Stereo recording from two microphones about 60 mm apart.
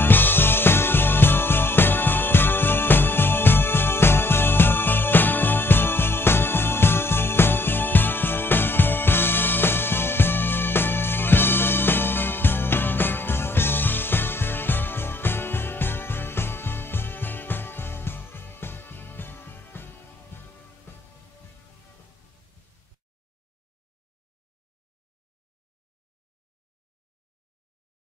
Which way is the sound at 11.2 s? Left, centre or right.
Left.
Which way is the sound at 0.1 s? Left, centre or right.
Left.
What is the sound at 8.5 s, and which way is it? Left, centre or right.
Music, left.